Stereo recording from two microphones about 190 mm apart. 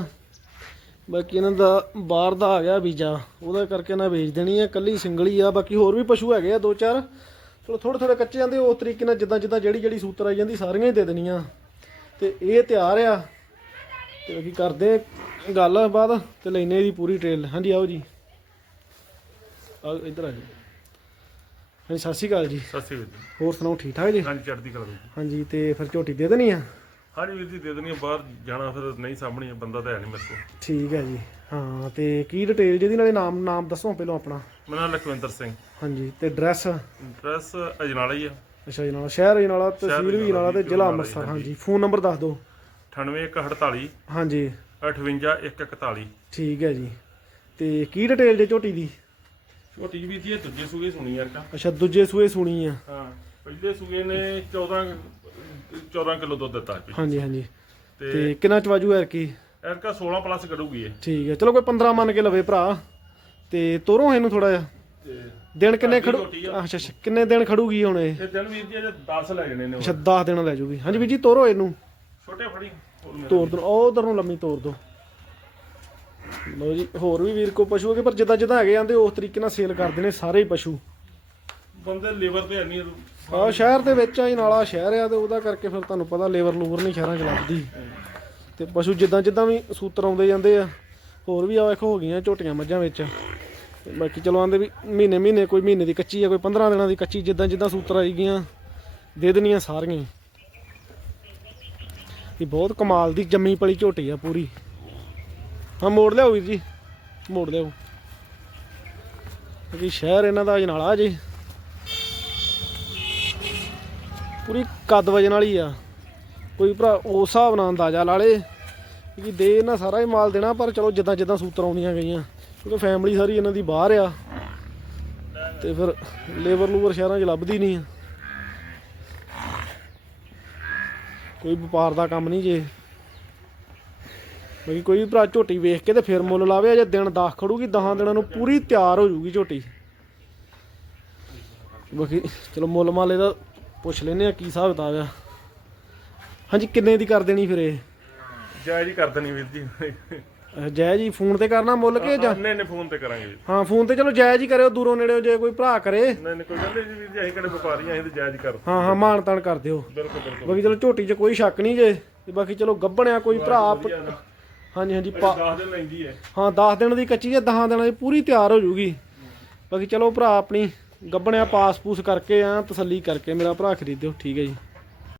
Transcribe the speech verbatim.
ਬਾਕੀ ਇਹਨਾਂ ਦਾ ਬਾਹਰ ਦਾ ਆ ਗਿਆ ਵੀਜ਼ਾ, ਉਹਦਾ ਕਰਕੇ ਨਾ ਵੇਚ ਦੇਣੀ ਹੈ, ਇਕੱਲੀ ਸਿੰਗਲ ਹੀ ਆ। ਬਾਕੀ ਹੋਰ ਵੀ ਪਸ਼ੂ ਹੈਗੇ ਆ ਦੋ ਚਾਰ, ਚਲੋ ਥੋੜ੍ਹੇ ਥੋੜ੍ਹੇ ਕੱਚੇ ਜਾਂਦੇ ਉਸ ਤਰੀਕੇ ਨਾਲ, ਜਿੱਦਾਂ ਜਿੱਦਾਂ ਜਿਹੜੀ ਜਿਹੜੀ ਸੂਤਰ ਆਈ ਜਾਂਦੀ ਸਾਰੀਆਂ ਹੀ ਦੇ ਦੇਣੀਆਂ। ਅਤੇ ਇਹ ਤਿਆਰ ਆ, ਅਤੇ ਬਾਕੀ ਕਰਦੇ ਗੱਲ ਬਾਅਦ ਅਤੇ ਲੈਨੇ ਇਹਦੀ ਪੂਰੀ ਟ੍ਰੇਲ। ਹਾਂਜੀ ਆਓ ਜੀ, ਆਓ ਇੱਧਰ ਆ ਜੀ। ਹਾਂਜੀ ਸਤਿ ਸ਼੍ਰੀ ਅਕਾਲ ਜੀ। ਸਤਿ ਸ਼੍ਰੀ ਅਕਾਲ ਜੀ। ਹੋਰ ਸੁਣਾਓ ਠੀਕ ਠਾਕ ਜੀ? ਹਾਂਜੀ ਚੜ੍ਹਦੀ ਕਲਾ ਜੀ। ਹਾਂਜੀ ਅਤੇ ਫਿਰ ਝੋਟੀ ਦੇ ਦੇਣੀ ਆ? ਹਾਂਜੀ ਵੀਰ ਜੀ ਦੇ ਦੇਣੀ ਆ, ਬਾਹਰ ਜਾਣਾ ਫਿਰ ਨਹੀਂ ਸਾਂਭਣੀ, ਬੰਦਾ ਤਾਂ ਹੈ ਨਹੀਂ ਮੇਰੇ ਕੋਲ। ਠੀਕ ਹੈ ਜੀ। ਹਾਂ ਅਤੇ ਕੀ ਡਿਟੇਲ ਜਿਹਦੀ ਨਾਲੇ ਨਾਮ ਨਾਮ ਦੱਸੋ ਪਹਿਲਾਂ ਆਪਣਾ। ਮੇਰਾ ਨਾਮ ਲਖਵਿੰਦਰ ਸਿੰਘ। ਹਾਂਜੀ ਅਤੇ ਐਡਰੈਸ? ਐਡਰੈਸ ਅਜਨਾਲਾ ਹੀ ਆ। ਅੱਛਾ ਅਜਨਾਲਾ, ਸ਼ਹਿਰ ਅਜਨਾਲਾ, ਤਹਿਸੀਲ ਵੀ ਅਜਨਾਲਾ ਅਤੇ ਜ਼ਿਲ੍ਹਾ ਅੰਮ੍ਰਿਤਸਰ। ਹਾਂਜੀ ਫੋਨ ਨੰਬਰ ਦੱਸ ਦਿਓ। ਅਠਾਨਵੇਂ ਇੱਕ ਅਠਤਾਲੀ ਹਾਂਜੀ ਅਠਵੰਜਾ ਇੱਕ ਇਕਤਾਲੀ। ਠੀਕ ਹੈ ਜੀ। ਅਤੇ ਕੀ ਡਿਟੇਲ ਜੇ ਝੋਟੀ ਦੀ? ਝੋਟੀ ਵੀਰ ਜੀ ਦੂਜੇ ਸੂਏ ਸੁਣੀ ਯਾਰ। ਅੱਛਾ ਦੂਜੇ ਸੂਏ ਸੁਣੀ ਆ। ਹਾਂ ਪਹਿਲੇ ਸੂਏ ਨੇ ਚੌਦਾਂ ਚੌਦਾਂ ਕਿਲੋ ਦੁੱਧ ਦਿੱਤਾ। ਹਾਂਜੀ ਹਾਂਜੀ। ਤੇ ਕਿੰਨਾ ਚਵਾਜੂ ਐਰਕੀ? ਐਰਕਾ ਸੋਲਾਂ ਪਲੱਸ ਕੱਢੂਗੀ ਇਹ। ਠੀਕ ਹੈ ਚਲੋ ਕੋਈ ਪੰਦਰਾਂ ਮੰਨ ਕੇ ਲਵੇ ਭਰਾ। ਤੇ ਤੋਰੋ ਇਹਨੂੰ ਥੋੜਾ ਜਿਹਾ। ਦਿਨ ਕਿੰਨੇ ਖੜੂ? ਅੱਛਾ ਅੱਛਾ ਕਿੰਨੇ ਦਿਨ ਖੜੂਗੀ ਹੁਣ ਇਹ? ਦਿਨ ਵੀਰ ਜੀ ਅਜੇ ਦਸ ਲੈ ਜਾਣੇ ਨੇ। ਅੱਛਾ ਦਸ ਦਿਨ ਲੈ ਜੂਗੀ। ਹਾਂਜੀ ਵੀਰ ਜੀ ਤੋਰੋ ਇਹਨੂੰ। ਛੋਟੇ ਫੜੀ ਤੋਰ ਦੋ, ਉਹ ਉਧਰ ਨੂੰ ਲੰਮੀ ਤੋਰ ਦੋ। ਲਓ ਜੀ ਹੋਰ ਵੀ ਵੀਰ ਕੋ ਪਸ਼ੂ ਹੈਗੇ, ਪਰ ਜਿੱਦਾਂ ਜਿੱਦਾਂ ਹੈਗੇ ਆਂਦੇ ਉਸ ਤਰੀਕੇ ਨਾਲ ਸੇਲ ਕਰਦੇ ਨੇ ਸਾਰੇ ਹੀ ਪਸ਼ੂ। ਬੰਦੇ ਲੇਬਰ ਤੇ ਹੈ ਨਹੀਂ। ਆਹ ਸ਼ਹਿਰ ਦੇ ਵਿੱਚ ਆਈ ਨਾਲਾ ਸ਼ਹਿਰ ਆ, ਤੇ ਉਹਦਾ ਕਰਕੇ ਫਿਰ ਤੁਹਾਨੂੰ ਪਤਾ ਲੇਬਰ ਲੂਬਰ ਨਹੀਂ ਸ਼ਹਿਰਾਂ 'ਚ ਲੱਗਦੀ। ਤੇ ਪਸ਼ੂ ਜਿੱਦਾਂ ਜਿੱਦਾਂ ਵੀ ਸੂਤਰ ਆਉਂਦੇ ਜਾਂਦੇ ਆ। ਹੋਰ ਵੀ ਆ ਵੇਖੋ ਹੋ ਗਈਆਂ ਝੋਟੀਆਂ ਮੱਝਾਂ ਵਿੱਚ। ਬਾਕੀ ਚਲੋ ਆਂਦੇ ਵੀ ਮਹੀਨੇ ਮਹੀਨੇ ਕੋਈ ਮਹੀਨੇ ਦੀ ਕੱਚੀ ਆ, ਕੋਈ ਪੰਦਰਾਂ ਦਿਨਾਂ ਦੀ ਕੱਚੀ, ਜਿੱਦਾਂ ਜਿੱਦਾਂ ਸੂਤਰ ਆਈ ਗਈਆਂ ਦੇ ਦੇਣੀਆਂ ਸਾਰੀਆਂ। ਇਹ ਬਹੁਤ ਕਮਾਲ ਦੀ ਜੰਮੀ ਪਲੀ ਝੋਟੀ ਆ ਪੂਰੀ। ਹਾਂ ਮੋੜ ਲਿਆਓ ਵੀਰ ਜੀ, ਮੋੜ ਲਿਆਓ। ਕਿਉਂਕਿ ਸ਼ਹਿਰ ਇਹਨਾਂ ਦਾ ਅਜਨਾਲਾ ਜੀ, ਪੂਰੀ ਕੱਦ ਵਜਨ ਵਾਲੀ ਆ। ਕੋਈ ਭਰਾ ਉਸ ਹਿਸਾਬ ਨਾਲ ਅੰਦਾਜ਼ਾ ਲਾ ਲੇ ਕਿ ਦੇ ਇਹਨਾਂ ਸਾਰਾ ਹੀ ਮਾਲ ਦੇਣਾ, ਪਰ ਚਲੋ ਜਿੱਦਾਂ ਜਿੱਦਾਂ ਸੂਤਰ ਆਉਂਦੀਆਂ ਗਈਆਂ, ਕਿਉਂਕਿ ਫੈਮਿਲੀ ਸਾਰੀ ਇਹਨਾਂ ਦੀ ਬਾਹਰ ਆ, ਅਤੇ ਫਿਰ ਲੇਬਰ ਲੂਬਰ ਸ਼ਹਿਰਾਂ 'ਚ ਲੱਭਦੀ ਨਹੀਂ ਆ। ਕੋਈ ਵਪਾਰ ਦਾ ਕੰਮ ਨਹੀਂ ਜੇ। ਬਾਕੀ ਕੋਈ ਵੀ ਭਰਾ ਝੋਟੀ ਵੇਖ ਕੇ ਤੇ ਫਿਰ ਮੁੱਲ ਲਾਵੇ। ਅਜੇ ਦਿਨ ਦਸ ਖੜੂਗੀ, ਦਸਾਂ ਦਿਨਾਂ ਨੂੰ ਪੂਰੀ ਤਿਆਰ ਹੋ ਜੂਗੀ ਝੋਟੀ। ਬਾਕੀ ਚਲੋ ਮੁੱਲ ਮਾਲੇ ਦਾ ਪੁੱਛ ਲੈਂਦੇ ਆ ਕੀ ਹਿਸਾਬ ਕਿਤਾਬ ਆ। ਹਾਂਜੀ ਕਿੰਨੇ ਦੀ ਕਰ ਦੇਣੀ ਫਿਰ ਇਹ? ਜਾਇਜ਼ ਹੀ ਕਰ ਦੇਣੀ ਵੀਰ ਜੀ। ਜਾਇਜ਼ ਹੀ ਫੋਨ ਤੇ ਕਰਨਾ ਮੁੱਲ ਕੇ ਜਾਂ? ਨਹੀਂ ਨਹੀਂ ਫੋਨ ਤੇ ਕਰਾਂਗੇ। ਹਾਂ ਫੋਨ ਤੇ ਚਲੋ ਜਾਇਜ਼ ਹੀ ਕਰਿਓ, ਦੂਰੋਂ ਨੇੜਿਓ ਜੇ ਕੋਈ ਭਰਾ ਕਰੇ। ਨਹੀਂ ਨਹੀਂ ਕੋਈ ਗੱਲ ਨਹੀਂ ਵੀਰ ਜੀ, ਅਸੀਂ ਕਿਹੜੇ ਵਪਾਰੀ ਆ, ਅਸੀਂ ਤੇ ਜਾਇਜ਼ ਕਰ। ਹਾਂ ਹਾਂ ਮਾਣ ਤਾਣ ਕਰ ਦਿਓ। ਬਿਲਕੁਲ ਬਿਲਕੁਲ। ਬਾਕੀ ਚਲੋ ਝੋਟੀ 'ਚ ਕੋਈ ਸ਼ੱਕ ਨਹੀਂ ਜੇ। ਤੇ ਬਾਕੀ ਚਲੋ ਗੱਭਣਿਆ ਕੋਈ ਭਰਾ ਆਪ। ਹਾਂਜੀ ਹਾਂਜੀ ਦਸ ਦਿਨ ਲੈਂਦੀ ਹੈ। ਹਾਂ ਦਸ ਦਿਨ ਦੀ ਕੱਚੀ ਹੈ, ਦਸਾਂ ਦਿਨਾਂ ਦੀ ਪੂਰੀ ਤਿਆਰ ਹੋ ਜੂਗੀ। ਬਾਕੀ ਚਲੋ ਭਰਾ ਆਪਣੀ ਗੱਭਣਿਆ ਪਾਸ ਪੂਸ ਕਰਕੇ ਆ ਤਸੱਲੀ ਕਰਕੇ ਮੇਰਾ ਭਰਾ ਖਰੀਦਿਓ। ਠੀਕ ਹੈ ਜੀ।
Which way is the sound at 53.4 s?
20° right (ahead or behind).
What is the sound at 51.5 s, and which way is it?
A man's voice, 5° left (ahead or behind).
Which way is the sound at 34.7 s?
Centre (ahead or behind).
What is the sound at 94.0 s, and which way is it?
Speech, centre (ahead or behind).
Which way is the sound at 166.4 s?
5° left (ahead or behind).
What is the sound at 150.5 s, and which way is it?
Speech, centre (ahead or behind).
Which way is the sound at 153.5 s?
Centre (ahead or behind).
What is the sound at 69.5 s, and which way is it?
A man's voice, 15° right (ahead or behind).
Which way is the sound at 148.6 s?
10° left (ahead or behind).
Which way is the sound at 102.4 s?
Centre (ahead or behind).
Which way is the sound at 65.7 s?
Centre (ahead or behind).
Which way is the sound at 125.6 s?
Centre (ahead or behind).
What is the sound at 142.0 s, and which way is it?
Speech, 5° left (ahead or behind).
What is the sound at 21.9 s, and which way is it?
A man's voice, centre (ahead or behind).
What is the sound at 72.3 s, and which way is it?
A man's voice, 20° right (ahead or behind).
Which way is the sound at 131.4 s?
Centre (ahead or behind).